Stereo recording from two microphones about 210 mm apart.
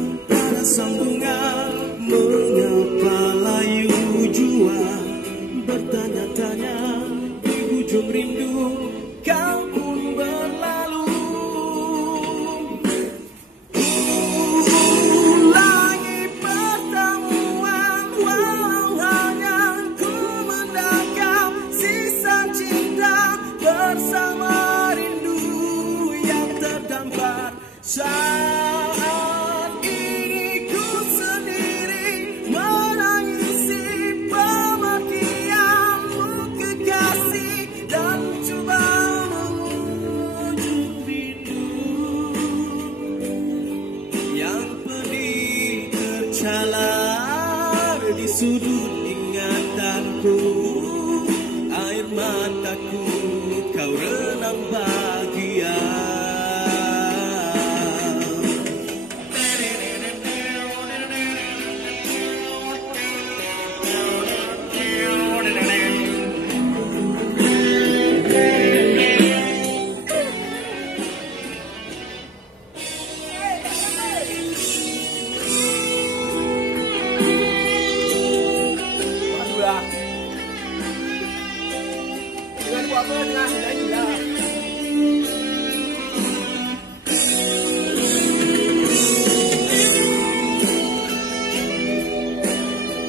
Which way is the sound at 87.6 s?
25° right (ahead or behind).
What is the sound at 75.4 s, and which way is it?
Music, 15° right (ahead or behind).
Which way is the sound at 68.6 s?
40° right (ahead or behind).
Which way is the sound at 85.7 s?
45° right (ahead or behind).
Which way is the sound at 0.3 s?
15° right (ahead or behind).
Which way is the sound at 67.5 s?
20° right (ahead or behind).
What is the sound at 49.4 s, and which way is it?
Music, 10° right (ahead or behind).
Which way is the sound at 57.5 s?
10° right (ahead or behind).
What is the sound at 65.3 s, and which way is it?
Music, 5° right (ahead or behind).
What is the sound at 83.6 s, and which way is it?
Music, 20° right (ahead or behind).